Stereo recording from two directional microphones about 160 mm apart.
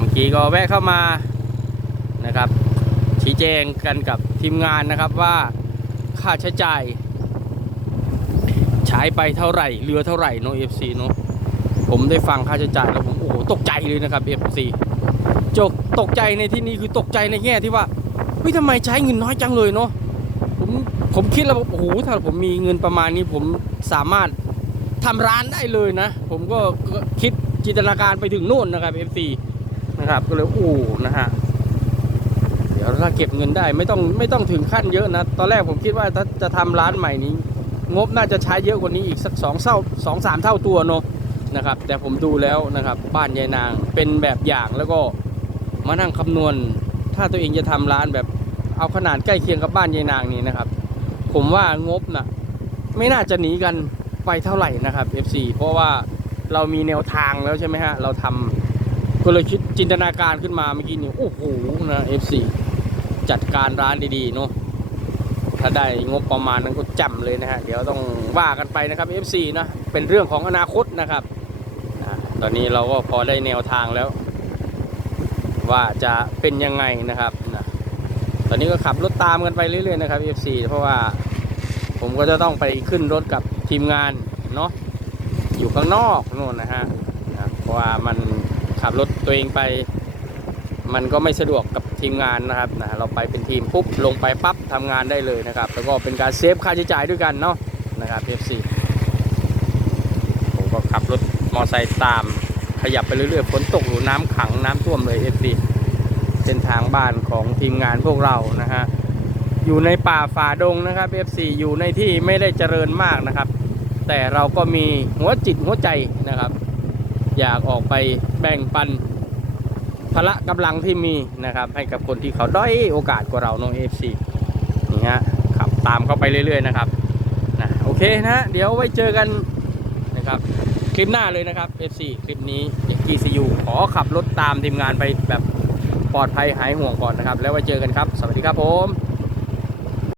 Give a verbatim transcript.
เมื่อกี้ก็แวะเข้ามานะครับชี้แจงกันกับทีมงานนะครับว่าค่าใช้จ่ายใช้ไปเท่าไหร่เหลือเท่าไหร่เนาะ เอฟ ซี เนาะผมได้ฟังค่าใช้จ่ายแล้วผมโอ้โหตกใจเลยนะครับ เอฟ ซี จกตกใจในที่นี้คือตกใจในแง่ที่ว่าเฮ้ยทำไมใช้เงินน้อยจังเลยเนาะผมผมคิดแล้วโอ้โหถ้าผมมีเงินประมาณนี้ผมสามารถทำร้านได้เลยนะผมก็คิดจินตนาการไปถึงโน่นนะครับ เอฟ ซี นะครับก็เลยโอ้นะฮะเดี๋ยวถ้าเก็บเงินได้ไม่ต้องไม่ต้องถึงขั้นเยอะนะตอนแรกผมคิดว่าถ้าจะทำร้านใหม่นี้งบน่าจะใช้เยอะกว่านี้อีกสักสองเท่าสองสามเท่าตัวเนาะนะครับแต่ผมดูแล้วนะครับบ้านยายนางเป็นแบบอย่างแล้วก็มานั่งคำนวณถ้าตัวเองจะทำร้านแบบเอาขนาดใกล้เคียงกับบ้านยายนางนี่นะครับผมว่างบน่ะไม่น่าจะหนีกันไปเท่าไหร่นะครับ เอฟ ซี เพราะว่าเรามีแนวทางแล้วใช่ไหมฮะเราทำก็เลยคิดจินตนาการขึ้นมาเมื่อกี้นี่โอ้โหนะ เอฟ ซี จัดการร้านดีๆเนาะถ้าได้งบประมาณนั้นก็จำเลยนะฮะเดี๋ยวต้องว่ากันไปนะครับ เอฟ ซี นะเป็นเรื่องของอนาคตนะครับตอนนี้เราก็พอได้แนวทางแล้วว่าจะเป็นยังไงนะครับนะตอนนี้ก็ขับรถตามกันไปเรื่อยๆนะครับ เอฟ ซี เพราะว่าผมก็จะต้องไปขึ้นรถกับทีมงานเนาะอยู่ข้างนอกโน่นนะฮะเพราะว่ามันขับรถตัวเองไปมันก็ไม่สะดวกกับทีมงานนะครับนะเราไปเป็นทีมปุ๊บลงไปปั๊บทำงานได้เลยนะครับแล้วก็เป็นการเซฟค่าใช้จ่ายด้วยกันเนาะนะครับ เอฟ ซี ผมก็ขับรถมอไซค์ตามขยับไปเรื่อยๆฝนตกหรือน้ำขังน้ำท่วมเลย เอฟ ซี เส้นทางบ้านของทีมงานพวกเรานะฮะอยู่ในป่าฝ่าดงนะครับ เอฟ ซี อยู่ในที่ไม่ได้เจริญมากนะครับแต่เราก็มีหัวจิตหัวใจนะครับอยากออกไปแบ่งปันพละกำลังที่มีนะครับให้กับคนที่เขาด้อยโอกาสกว่าเราน้อง เอฟ ซี นี่ฮะขับตามเข้าไปเรื่อยๆนะครับนะโอเคนะเดี๋ยวไว้เจอกันนะครับคลิปหน้าเลยนะครับ เอฟ ซี คลิปนี้เด็ก จี ซี ยู ขอขับรถตามทีมงานไปแบบปลอดภัยหายห่วงก่อนนะครับแล้วไว้เจอกันครับสวัสดีครับผม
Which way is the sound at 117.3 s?
25° right (ahead or behind).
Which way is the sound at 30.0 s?
20° right (ahead or behind).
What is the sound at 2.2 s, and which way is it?
Speech, 15° right (ahead or behind).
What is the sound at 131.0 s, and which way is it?
Speech, 35° right (ahead or behind).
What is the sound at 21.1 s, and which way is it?
Speech, 30° right (ahead or behind).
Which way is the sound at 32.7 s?
25° right (ahead or behind).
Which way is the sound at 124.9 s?
20° right (ahead or behind).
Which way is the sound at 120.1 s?
30° right (ahead or behind).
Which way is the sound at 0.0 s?
10° right (ahead or behind).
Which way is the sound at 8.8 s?
40° right (ahead or behind).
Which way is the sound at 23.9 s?
30° right (ahead or behind).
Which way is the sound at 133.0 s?
15° right (ahead or behind).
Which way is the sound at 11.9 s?
25° right (ahead or behind).